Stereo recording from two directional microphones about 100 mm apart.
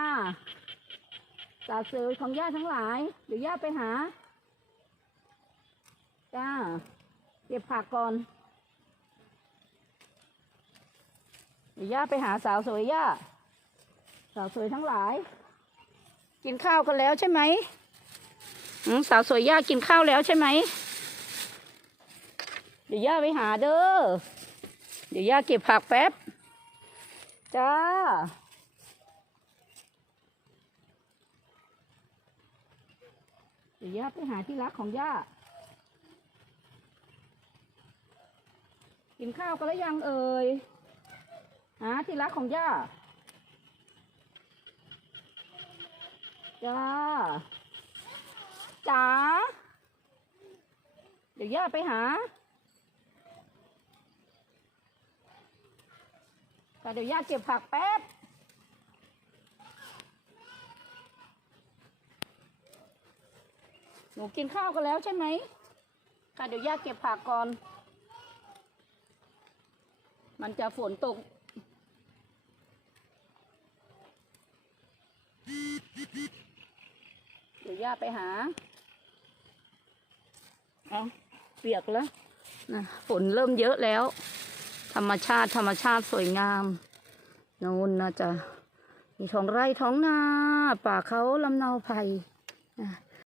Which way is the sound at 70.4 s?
30° left (ahead or behind).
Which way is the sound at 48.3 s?
35° right (ahead or behind).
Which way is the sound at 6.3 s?
10° left (ahead or behind).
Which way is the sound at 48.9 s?
30° left (ahead or behind).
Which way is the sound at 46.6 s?
30° left (ahead or behind).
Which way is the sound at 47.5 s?
35° right (ahead or behind).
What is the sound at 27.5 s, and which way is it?
Speech, 25° left (ahead or behind).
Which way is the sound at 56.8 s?
30° left (ahead or behind).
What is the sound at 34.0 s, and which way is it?
Speech, 15° left (ahead or behind).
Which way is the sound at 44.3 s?
35° right (ahead or behind).